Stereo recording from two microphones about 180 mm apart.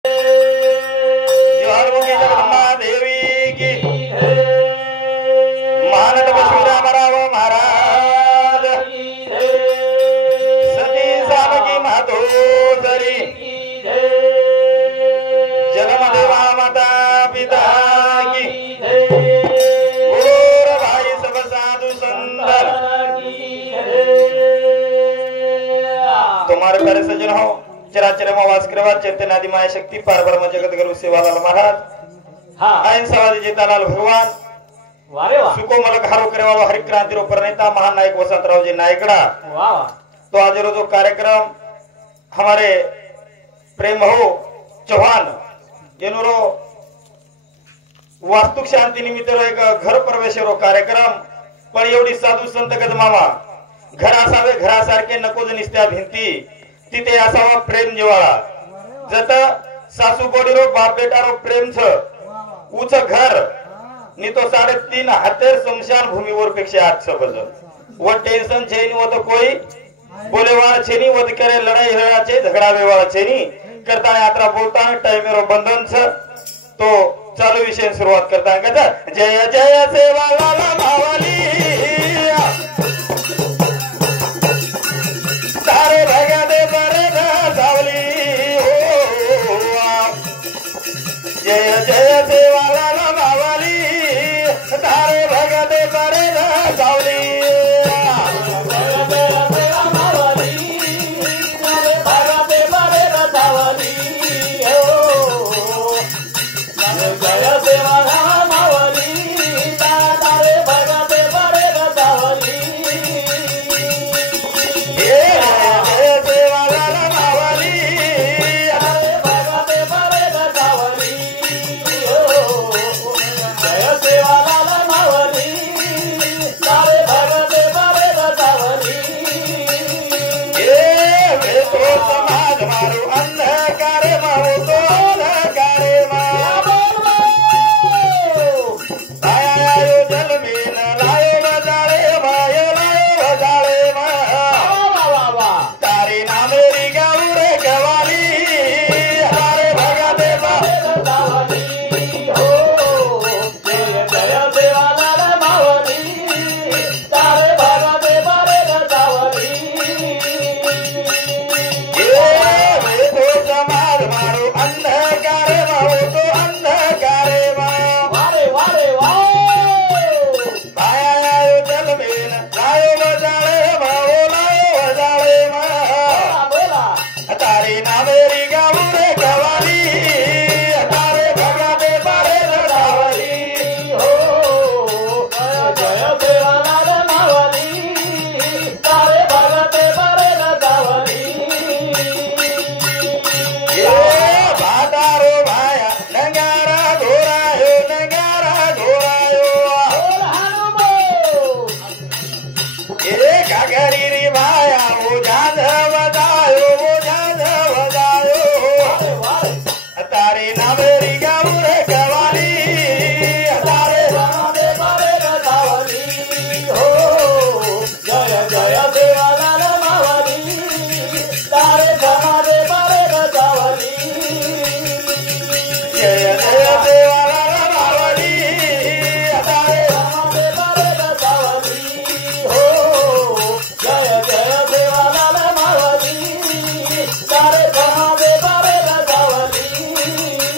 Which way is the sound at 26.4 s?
55° left (ahead or behind).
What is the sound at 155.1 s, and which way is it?
Music, 30° right (ahead or behind).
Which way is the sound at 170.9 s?
50° left (ahead or behind).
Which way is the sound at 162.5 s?
50° left (ahead or behind).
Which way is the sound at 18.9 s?
30° right (ahead or behind).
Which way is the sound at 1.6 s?
55° left (ahead or behind).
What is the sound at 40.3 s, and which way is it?
A man's voice, 55° left (ahead or behind).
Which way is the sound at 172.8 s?
50° left (ahead or behind).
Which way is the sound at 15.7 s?
55° left (ahead or behind).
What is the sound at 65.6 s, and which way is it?
A man's voice, 50° left (ahead or behind).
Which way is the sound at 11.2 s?
50° left (ahead or behind).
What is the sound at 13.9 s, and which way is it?
Mantra, 30° right (ahead or behind).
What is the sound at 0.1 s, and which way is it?
Music, 25° right (ahead or behind).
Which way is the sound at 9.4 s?
30° right (ahead or behind).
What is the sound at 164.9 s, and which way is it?
Music, 50° left (ahead or behind).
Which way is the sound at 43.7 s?
55° left (ahead or behind).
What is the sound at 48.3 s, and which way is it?
A man's voice, 55° left (ahead or behind).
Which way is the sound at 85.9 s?
50° left (ahead or behind).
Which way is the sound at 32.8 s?
50° left (ahead or behind).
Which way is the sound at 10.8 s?
50° left (ahead or behind).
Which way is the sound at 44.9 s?
55° left (ahead or behind).